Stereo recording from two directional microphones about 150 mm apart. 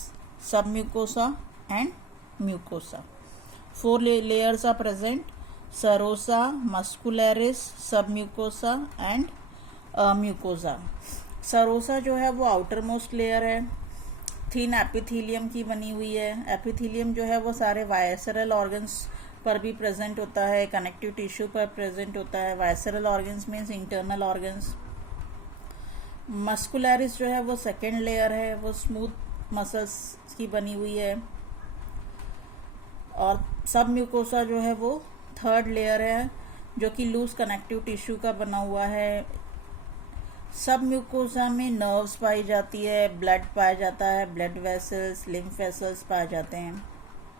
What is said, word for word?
submucosa and mucosa. Four layers are present: serosa, muscularis, submucosa and uh, mucosa. serosa जो है वो outer most layer है, thin epithelium की बनी हुई है. एपिथेलियम जो है वो सारे वायसरल ऑर्गन्स पर भी प्रेजेंट होता है, कनेक्टिव टिश्यू पर प्रेजेंट होता है. वायसरल organs means internal organs. Muscularis जो है वो सेकेंड लेयर है, वो स्मूथ मसल्स की बनी हुई है. और सब म्यूकोसा जो है वो थर्ड लेयर है, जो कि लूज कनेक्टिव टिश्यू का बना हुआ है. सब म्यूकोसा में नर्व्स पाई जाती है, ब्लड पाया जाता है, ब्लड वेसल्स, लिम्फ वेसल्स पाए जाते हैं.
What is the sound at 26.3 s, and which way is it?
A woman's voice, 55° right (ahead or behind).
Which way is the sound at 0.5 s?
45° right (ahead or behind).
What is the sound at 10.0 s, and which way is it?
A woman's voice, 55° right (ahead or behind).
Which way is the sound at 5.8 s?
35° right (ahead or behind).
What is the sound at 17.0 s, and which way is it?
A woman's voice, 65° right (ahead or behind).